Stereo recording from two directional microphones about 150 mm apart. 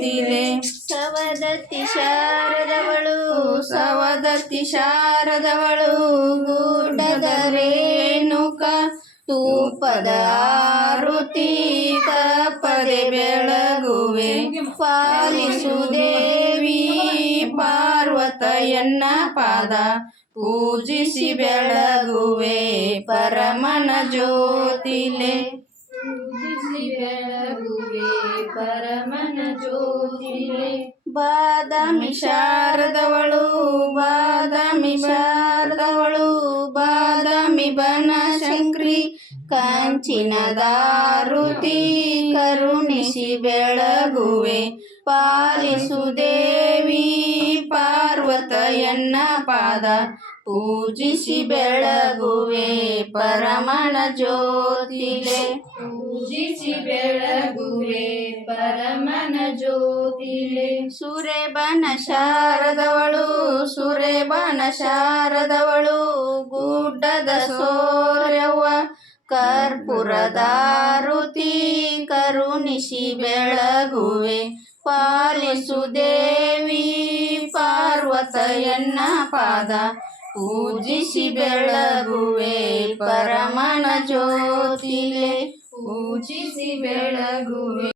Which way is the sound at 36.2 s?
25° right (ahead or behind).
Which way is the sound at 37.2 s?
45° right (ahead or behind).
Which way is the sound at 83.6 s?
30° right (ahead or behind).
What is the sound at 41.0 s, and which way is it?
Female singing, 45° right (ahead or behind).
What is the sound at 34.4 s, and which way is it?
Child singing, 40° right (ahead or behind).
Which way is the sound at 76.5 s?
30° right (ahead or behind).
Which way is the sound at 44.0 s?
50° right (ahead or behind).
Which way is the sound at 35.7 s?
45° right (ahead or behind).